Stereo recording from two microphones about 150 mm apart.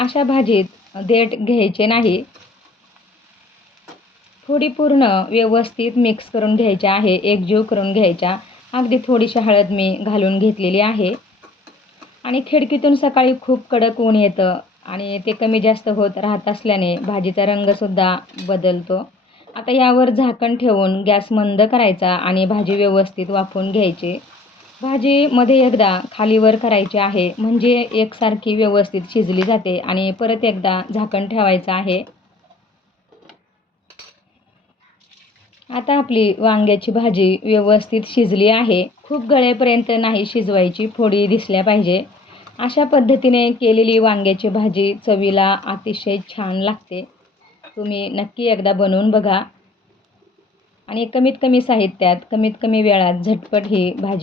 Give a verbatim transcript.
अशा भाजीत देठ घ्यायचे नाही. थोडी पूर्ण व्यवस्थित मिक्स करून घ्यायचे आहे, एकजीव करून घ्यायच्या. अगदी थोडीशी हळद मी घालून घेतलेली आहे. आणि खिडकीतून सकाळी खूप कडक ऊन येतं आणि ते कमी जास्त होत राहत असल्याने भाजीचा रंगसुद्धा बदलतो. आता यावर झाकण ठेवून गॅस मंद करायचा आणि भाजी व्यवस्थित वाफवून घ्यायची. भाजीमध्ये एकदा खालीवर करायची आहे म्हणजे एकसारखी व्यवस्थित शिजली जाते. आणि परत एकदा झाकण ठेवायचं आहे. आता आपली वांग्याची भाजी व्यवस्थित शिजली आहे. खूप गळेपर्यंत नाही शिजवायची, फोडी दिसल्या पाहिजे. अशा पद्धतीने केलेली वांग्याची भाजी चवीला अतिशय छान लागते. तुम्ही नक्की एकदा बनवून बघा आणि कमीत कमी साहित्यात कमीत कमी वेळात झटपट ही भाजी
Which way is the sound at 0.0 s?
35° left (ahead or behind).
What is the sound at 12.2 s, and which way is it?
Speech, 40° left (ahead or behind).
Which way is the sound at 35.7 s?
35° left (ahead or behind).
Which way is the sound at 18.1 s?
35° left (ahead or behind).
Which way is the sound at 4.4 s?
35° left (ahead or behind).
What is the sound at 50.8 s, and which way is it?
A woman's voice, 35° left (ahead or behind).